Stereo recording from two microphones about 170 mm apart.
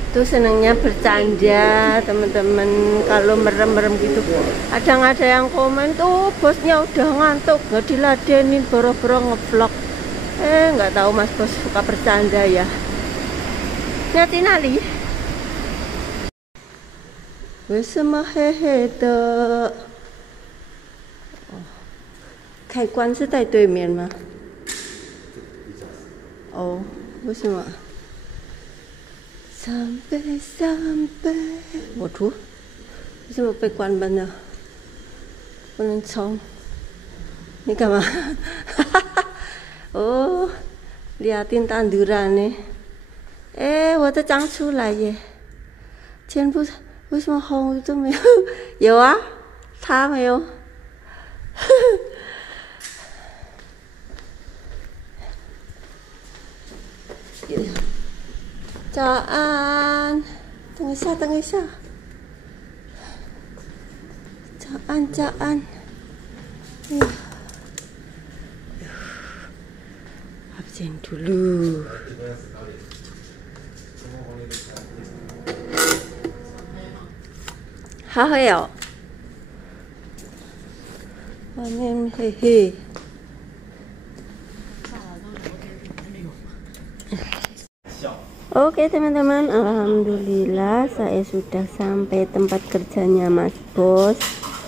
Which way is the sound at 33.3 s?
5° left (ahead or behind).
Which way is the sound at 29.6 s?
15° right (ahead or behind).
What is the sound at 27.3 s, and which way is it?
A woman's voice, 5° right (ahead or behind).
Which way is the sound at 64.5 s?
5° right (ahead or behind).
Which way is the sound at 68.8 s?
10° left (ahead or behind).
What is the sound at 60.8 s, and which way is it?
A woman's voice, 15° right (ahead or behind).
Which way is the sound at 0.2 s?
10° right (ahead or behind).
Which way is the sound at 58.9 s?
15° right (ahead or behind).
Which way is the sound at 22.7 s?
15° left (ahead or behind).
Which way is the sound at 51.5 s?
15° right (ahead or behind).